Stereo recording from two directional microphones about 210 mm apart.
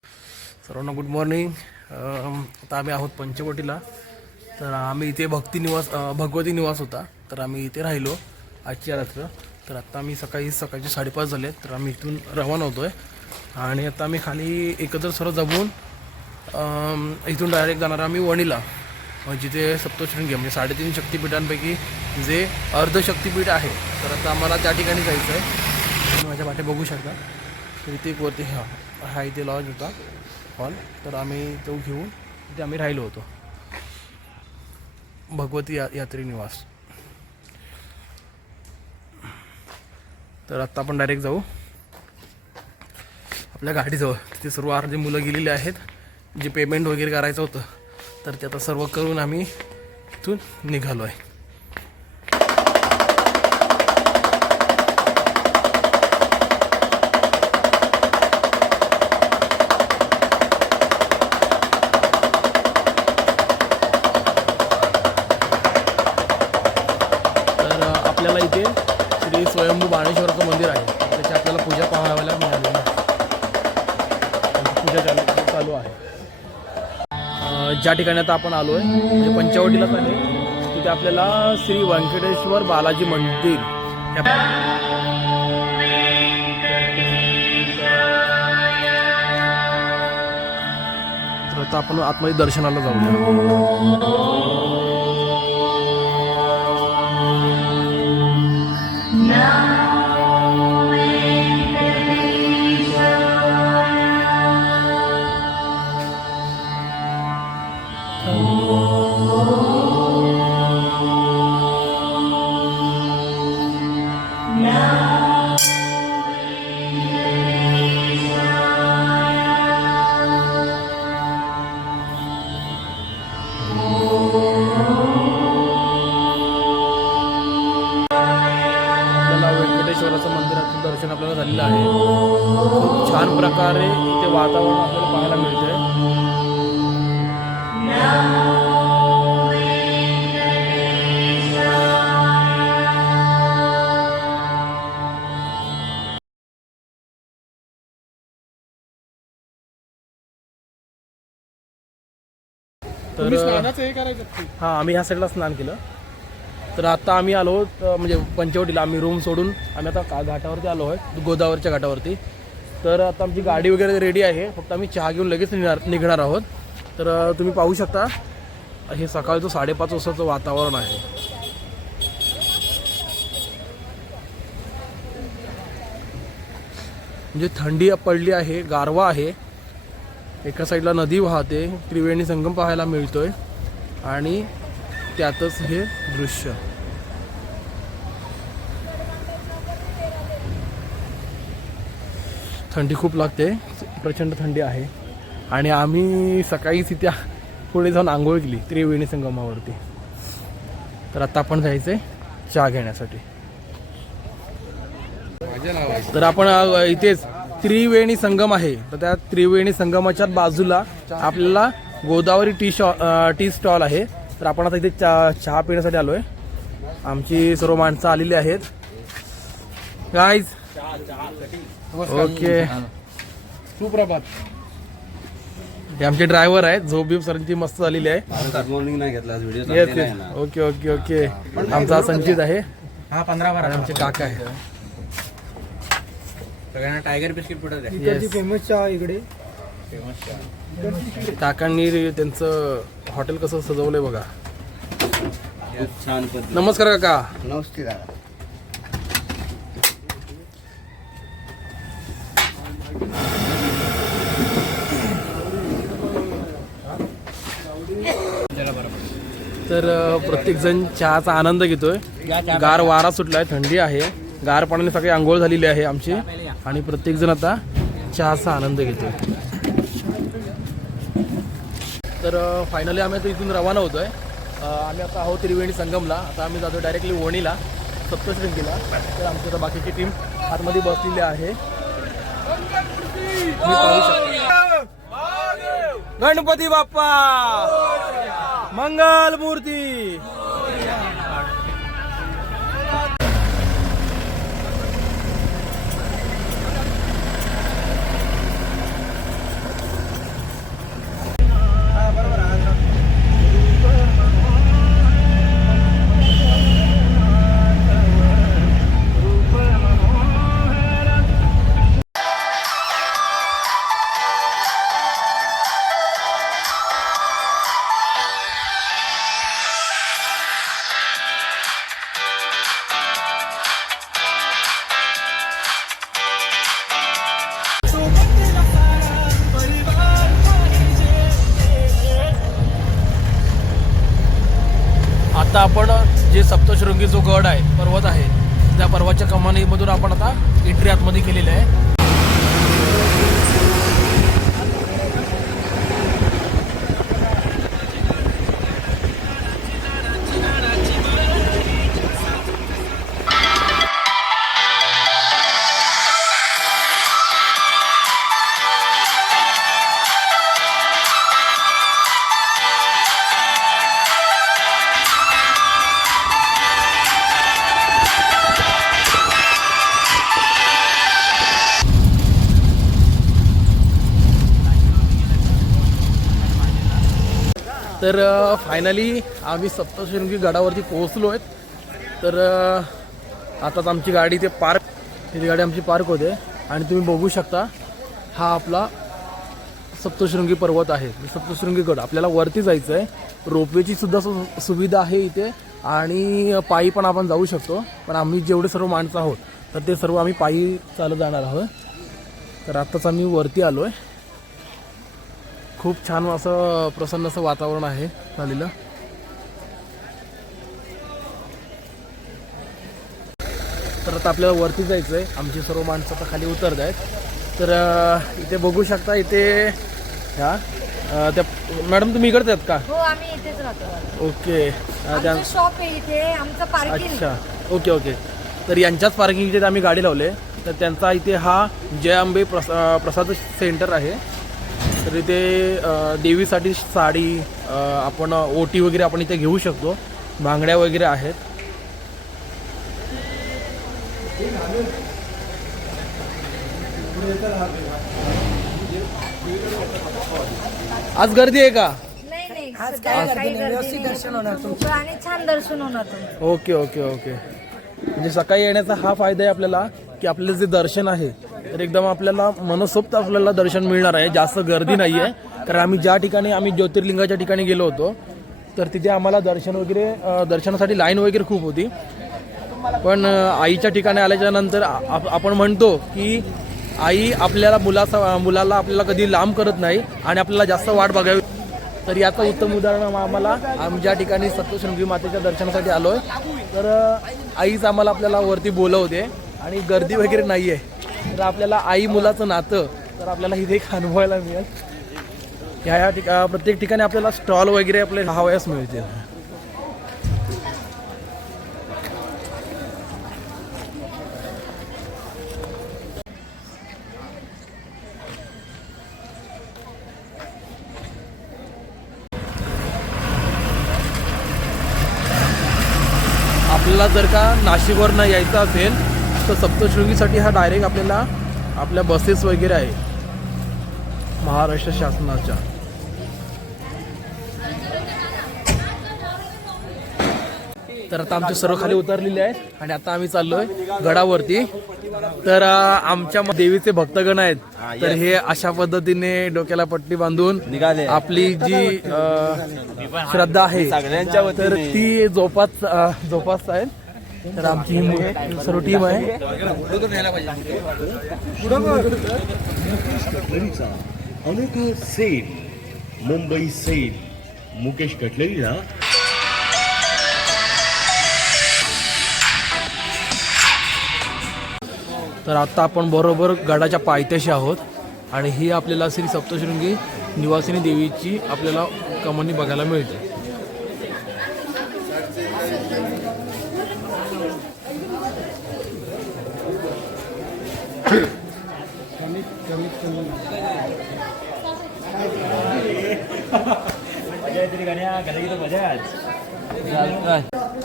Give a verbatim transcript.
सर्वांना good morning. आता आम्ही आहोत पंचवटीला. तर आम्ही इथे भक्ती निवास भगवती निवास होता, तर आम्ही इथे राहिलो आजची रात्र. तर आता आम्ही सकाळी सकाळचे साडेपाच झाले, तर आम्ही इथून रवाना होतो आहे. आणि आता आम्ही खाली एकत्र सर्व जमून इथून डायरेक्ट जाणार आम्ही वणीला, जिथे सप्तशृंगी म्हणजे साडेतीन शक्तिपीठांपैकी जे अर्धशक्तिपीठ आहे. तर आता आम्हाला त्या ठिकाणी जायचं आहे. तुम्ही माझ्या पाठी बघू शकता. तर इथे एक वरती हा हा इथे लॉज होता हॉल, तर आम्ही तो घेऊन इथे आम्ही राहिलो होतो. भगवती या यात्री निवास. तर आत्ता आपण डायरेक्ट जाऊ आपल्या गाडीजवळ. तिथे सर्व अर्धे मुलं गेलेली आहेत. जे पेमेंट वगैरे करायचं होतं तर ते आता सर्व करून आम्ही इथून निघालो आहे. तर आपल्याला इथे श्री स्वयंभू बाणेश्वराचं मंदिर आहे, त्याची आपल्याला पूजा पाहायला मिळाली. पूजा चालू चालू आहे. ज्या ठिकाणी आता आपण आलो आहे म्हणजे पंचवटीलाच आहे, तिथे आपल्याला श्री व्यंकटेश्वर बालाजी मंदिर तर आता आपण आतमध्ये दर्शनाला जाऊया. व्यंकटेश्वराचं मंदिराचं दर्शन आपल्याला झालेलं आहे. खूप छान प्रकारे इथे वातावरण आपल्याला पाहायला मिळतंय. तर स्नानाचं हे करायचं हां आम्ही ह्या साईडला स्नान केलं. तर आता आम्ही आलो म्हणजे पंचवटीला आम्ही रूम सोडून आम्ही आता घाटावरती आलो आहे गोदावरीच्या घाटावरती. तर आता आमची गाडी वगैरे रेडी आहे फक्त आम्ही चहा घेऊन लगेच निघणार निघणार आहोत. तर तुम्ही पाहू शकता हे सकाळचं साडेपाच वाजताचं वातावरण आहे. म्हणजे थंडी पडली आहे गारवा आहे. एका साईडला नदी वाहते त्रिवेणी संगम पाहायला मिळतोय आणि त्यातच हे दृश्य. थंडी खूप लागते प्रचंड थंडी आहे आणि आम्ही सकाळीच इथे पुढे जाऊन आंघोळ केली त्रिवेणी संगमावरती. तर आता आपण जायचंय चहा घेण्यासाठी. तर आपण इथेच त्रिवेणी संगम आहे तर त्या त्रिवेणी संगमाच्या बाजूला आपल्याला Godavari T Shaw tea stall आहे. तर आपण आता इथे चा चहा पिण्यासाठी आलोय. आमची सर्व माणसं आलेली आहेत गाईज. ओके सुप्रभात. हे आमचे ड्रायव्हर आहेत झोप बीप सरांची मस्त झालेली आहे. मॉर्निंग नाही घेतला व्हिडिओ. ओके ओके ओके आमचा संचित आहे हा पंधरा बारा आमचे काका आहे. सगळ्यांना टायगर बिस्किट पुढे फेमस चहा इकडे फेमस चहा. काकांनी त्यांचं हॉटेल कसं सजवलंय बघा छान. नमस्कार काका. नमस्ते काका. तर प्रत्येक जण चहाचा आनंद घेतोय. गार वारा सुटलाय थंडी आहे गार पाण्याने सगळी आंघोळ झालेली आहे आमची आणि प्रत्येक जण आता चहाचा आनंद घेतोय. तर फायनली आम्ही आता इथून रवाना होतोय. आम्ही आता आहोत त्रिवेणी संगमला. आता आम्ही जातो डायरेक्टली वणीला सप्तशृंगीला. तर आमची आता बाकीची टीम आतमध्ये बसलेली आहे. गणपती बाप्पा मंगल मूर्ती. आता आपण जे सप्तशृंगी जो गड आहे, पर्वत आहे, त्या पर्वताच्या कमानीमधून आपण आता एंट्री आतमध्ये केलेली आहे. तर फायनली आम्ही सप्तशृंगी गडावरती पोहोचलो आहेत. तर आताच आमची गाडी ते पार्क ही गाडी आमची पार्क होते आणि तुम्ही बघू शकता हा आपला सप्तशृंगी पर्वत आहे, सप्तशृंगी गड. आपल्याला वरती जायचं आहे, रोपवेची सुद्धा सु सुविधा आहे इथे आणि पायी पण आपण जाऊ शकतो. पण आम्ही जेवढे सर्व माणसं आहोत तर ते सर्व आम्ही पायी चालत जाणार आहोत. तर आत्ताच आम्ही वरती आलो आहे. खूप छान असं प्रसन्न असं वातावरण आहे झालेलं. तर आता आपल्याला वरती जायचं आहे. आमची सर्व माणसं आता खाली उतरत आहेत. तर इथे बघू शकता, इथे ह्या त्या मॅडम तुम्ही इकडे आहेत का? हो, आम्ही इथेच राहतो. ओके, आमचं शॉप आहे इथे, आमचं पार्किंग. अच्छा, ओके ओके. तर यांच्याच पार्किंग इथे आम्ही गाडी लावले. तर त्यांचा इथे हा जय अंबे प्रसा प्रसाद सेंटर आहे. तर इथे देवीसाठी साडी, आपण ओटी वगैरे आपण इथे घेऊ शकतो, बांगड्या वगैरे आहेत. आज गर्दी आहे का? नाही नाही, आज काही गर्दी दर्शन होणार तुमचं आणि छान दर्शन होणार तुमचं. Okay okay okay. म्हणजे सकाळी येण्याचा हा फायदा आहे आपल्याला की आपल्याला जे दर्शन आहे तर एकदम आपल्याला मनसोक्त आपल्याला दर्शन मिळणार आहे. जास्त गर्दी नाही आहे. कारण आम्ही ज्या ठिकाणी आम्ही ज्योतिर्लिंगाच्या ठिकाणी गेलो होतो तर तिथे आम्हाला दर्शन वगैरे दर्शनासाठी लाईन वगैरे खूप होती. पण आईच्या ठिकाणी आल्याच्या नंतर आपण म्हणतो की आई आपल्याला मुलाचा मुलाला आपल्याला कधी लांब करत नाही आणि आपल्याला जास्त वाट बघावी. तर याचं उत्तम उदाहरण आम्हाला आम्ही ज्या ठिकाणी सप्तशृंगी मातेच्या दर्शनासाठी आलो आहे तर आईच आम्हाला आपल्याला वरती बोलवते आणि गर्दी वगैरे नाही आहे. तर आपल्याला आई मुलाचं नातं तर आपल्याला इथे एक अनुभवायला मिळेल. ह्या या ठिका प्रत्येक ठिकाणी आपल्याला स्टॉल वगैरे आपले हवयास मिळते. आपल्याला जर का नाशिकवरनं यायचं असेल तर सप्तशृंगीसाठी हा डायरेक्ट आपल्याला आपल्या बसेस वगैरे आहे महाराष्ट्र शासनाच्या. तर आता आमचे सर्व खाली उतरलेले आहेत आणि आता आम्ही चाललोय गडावरती. तर आमच्या देवीचे भक्तगण आहेत तर हे अशा पद्धतीने डोक्याला पट्टी बांधून निघाले. आपली जी श्रद्धा आहे तर ती जोपास जोपासत आहेत. तर आमची ही सर्व टीम आहे. अनोखा सेल, मुंबई सेल, मुकेश कटलेरीला तर आता आपण बरोबर गडाच्या पायथ्याशी आहोत आणि ही आपल्याला श्री सप्तशृंगी निवासिनी देवीची आपल्याला कमानी बघायला मिळते.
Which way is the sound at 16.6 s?
5° left (ahead or behind).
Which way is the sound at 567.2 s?
Centre (ahead or behind).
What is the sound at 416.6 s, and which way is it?
Speech, centre (ahead or behind).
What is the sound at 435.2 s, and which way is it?
Speech, 5° left (ahead or behind).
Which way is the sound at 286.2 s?
15° right (ahead or behind).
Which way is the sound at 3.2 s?
10° left (ahead or behind).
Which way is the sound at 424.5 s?
Centre (ahead or behind).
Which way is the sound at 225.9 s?
5° right (ahead or behind).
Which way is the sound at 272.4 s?
5° left (ahead or behind).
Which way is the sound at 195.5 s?
5° right (ahead or behind).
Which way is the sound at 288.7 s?
10° right (ahead or behind).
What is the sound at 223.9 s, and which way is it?
Speech, 45° left (ahead or behind).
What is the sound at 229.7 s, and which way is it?
A woman's voice, 5° left (ahead or behind).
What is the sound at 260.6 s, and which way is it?
Speech, centre (ahead or behind).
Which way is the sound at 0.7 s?
5° right (ahead or behind).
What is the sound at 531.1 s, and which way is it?
Speech, centre (ahead or behind).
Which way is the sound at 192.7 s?
Centre (ahead or behind).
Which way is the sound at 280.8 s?
15° left (ahead or behind).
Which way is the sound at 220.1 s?
10° left (ahead or behind).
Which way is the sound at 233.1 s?
50° right (ahead or behind).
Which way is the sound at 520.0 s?
Centre (ahead or behind).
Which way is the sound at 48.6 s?
Centre (ahead or behind).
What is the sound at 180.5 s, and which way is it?
Speech, 5° right (ahead or behind).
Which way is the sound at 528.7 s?
40° left (ahead or behind).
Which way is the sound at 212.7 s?
5° left (ahead or behind).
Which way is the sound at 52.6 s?
Centre (ahead or behind).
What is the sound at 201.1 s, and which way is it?
Speech, centre (ahead or behind).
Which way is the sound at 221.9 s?
5° left (ahead or behind).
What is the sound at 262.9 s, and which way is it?
Speech, centre (ahead or behind).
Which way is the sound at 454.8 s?
15° left (ahead or behind).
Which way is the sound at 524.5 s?
5° left (ahead or behind).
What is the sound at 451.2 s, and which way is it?
A man's voice, 5° left (ahead or behind).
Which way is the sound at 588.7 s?
40° left (ahead or behind).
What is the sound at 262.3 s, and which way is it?
Speech, 25° right (ahead or behind).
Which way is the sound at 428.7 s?
Centre (ahead or behind).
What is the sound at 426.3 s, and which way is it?
A man's voice, 10° left (ahead or behind).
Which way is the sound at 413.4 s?
55° right (ahead or behind).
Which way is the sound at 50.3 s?
5° left (ahead or behind).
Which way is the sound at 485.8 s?
Centre (ahead or behind).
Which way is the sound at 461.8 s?
10° left (ahead or behind).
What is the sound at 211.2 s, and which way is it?
Speech, 5° left (ahead or behind).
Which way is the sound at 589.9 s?
30° right (ahead or behind).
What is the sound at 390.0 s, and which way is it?
Speech, centre (ahead or behind).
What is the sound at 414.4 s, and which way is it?
Speech, 15° left (ahead or behind).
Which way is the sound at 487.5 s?
Centre (ahead or behind).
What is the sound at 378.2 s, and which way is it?
A man's voice, 5° left (ahead or behind).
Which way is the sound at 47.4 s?
5° left (ahead or behind).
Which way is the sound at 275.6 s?
Centre (ahead or behind).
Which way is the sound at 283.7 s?
15° right (ahead or behind).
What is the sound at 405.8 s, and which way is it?
Speech, 10° left (ahead or behind).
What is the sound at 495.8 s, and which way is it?
Speech, 10° left (ahead or behind).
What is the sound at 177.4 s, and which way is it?
Speech, centre (ahead or behind).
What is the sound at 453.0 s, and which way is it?
A woman's voice, 20° right (ahead or behind).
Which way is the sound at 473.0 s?
5° left (ahead or behind).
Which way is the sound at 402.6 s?
10° left (ahead or behind).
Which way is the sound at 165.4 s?
5° left (ahead or behind).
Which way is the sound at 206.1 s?
5° left (ahead or behind).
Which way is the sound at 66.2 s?
10° left (ahead or behind).